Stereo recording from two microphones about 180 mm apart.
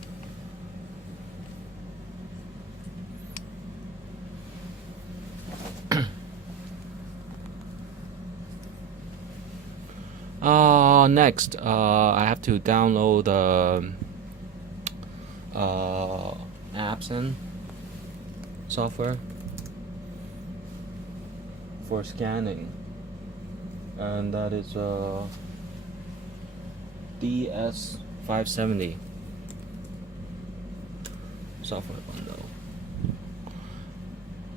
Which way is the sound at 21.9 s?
60° right (ahead or behind).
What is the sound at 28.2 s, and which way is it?
Speech, 45° right (ahead or behind).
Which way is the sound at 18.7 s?
45° right (ahead or behind).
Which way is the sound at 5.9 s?
20° right (ahead or behind).